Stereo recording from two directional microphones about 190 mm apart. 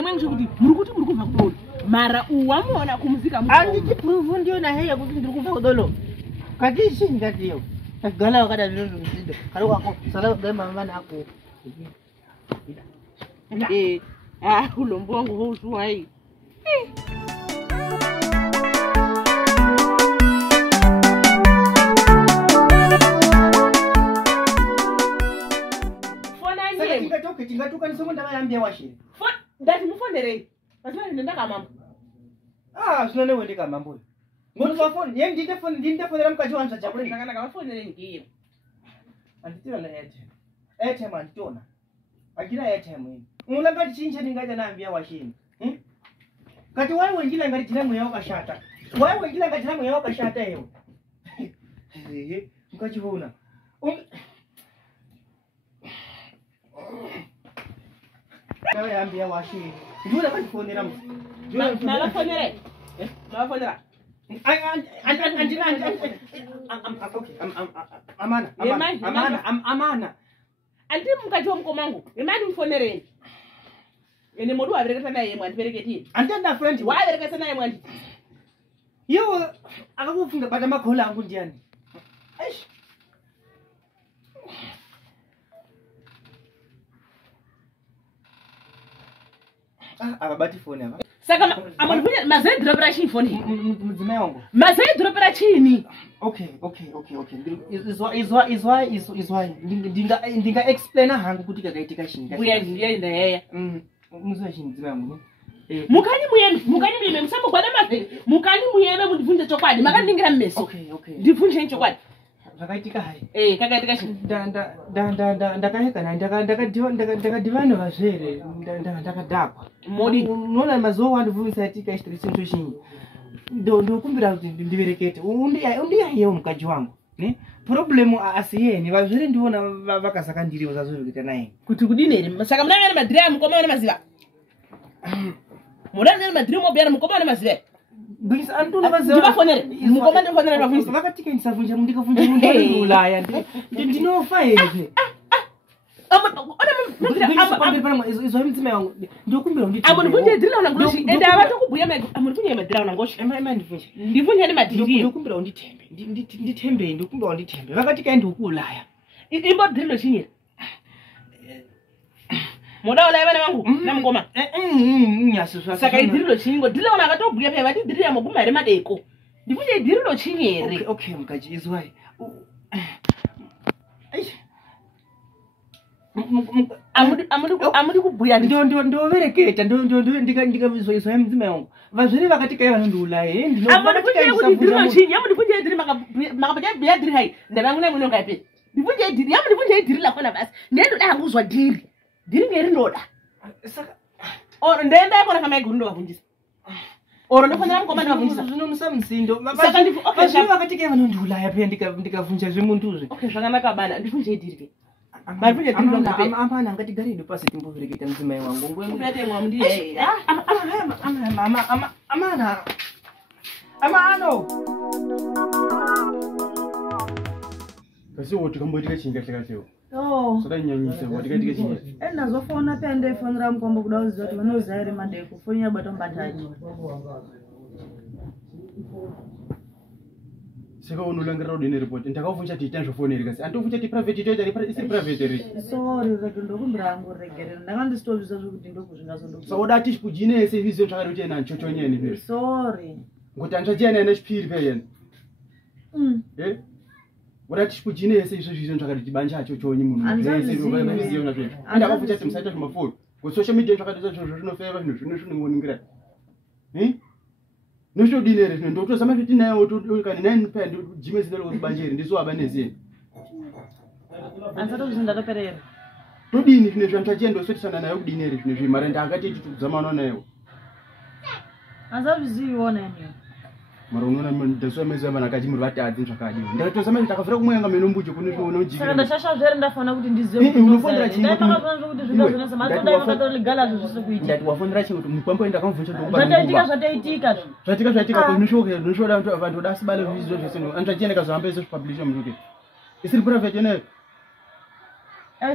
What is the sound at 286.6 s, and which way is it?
Speech, 5° right (ahead or behind).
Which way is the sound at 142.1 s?
Centre (ahead or behind).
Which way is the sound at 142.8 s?
35° right (ahead or behind).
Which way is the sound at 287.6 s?
10° left (ahead or behind).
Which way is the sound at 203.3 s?
15° left (ahead or behind).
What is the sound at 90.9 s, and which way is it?
A woman's voice, 5° left (ahead or behind).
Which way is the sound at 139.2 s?
30° left (ahead or behind).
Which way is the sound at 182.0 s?
15° right (ahead or behind).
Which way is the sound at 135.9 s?
45° left (ahead or behind).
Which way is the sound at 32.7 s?
10° right (ahead or behind).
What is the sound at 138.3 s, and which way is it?
A woman's voice, 15° right (ahead or behind).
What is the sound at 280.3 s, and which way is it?
A man's voice, 15° left (ahead or behind).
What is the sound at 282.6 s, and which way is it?
A woman's voice, 10° right (ahead or behind).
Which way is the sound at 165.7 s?
5° left (ahead or behind).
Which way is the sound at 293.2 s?
10° left (ahead or behind).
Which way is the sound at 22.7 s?
Centre (ahead or behind).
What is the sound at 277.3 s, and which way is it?
A man's voice, 15° left (ahead or behind).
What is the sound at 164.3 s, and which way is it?
Speech, 15° right (ahead or behind).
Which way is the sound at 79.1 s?
20° right (ahead or behind).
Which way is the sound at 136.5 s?
50° left (ahead or behind).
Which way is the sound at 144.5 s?
10° left (ahead or behind).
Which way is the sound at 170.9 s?
15° right (ahead or behind).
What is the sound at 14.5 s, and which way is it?
Speech, centre (ahead or behind).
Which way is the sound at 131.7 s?
20° left (ahead or behind).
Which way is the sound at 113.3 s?
10° left (ahead or behind).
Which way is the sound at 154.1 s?
Centre (ahead or behind).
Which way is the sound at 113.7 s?
10° left (ahead or behind).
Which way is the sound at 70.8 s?
15° left (ahead or behind).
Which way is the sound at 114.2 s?
5° right (ahead or behind).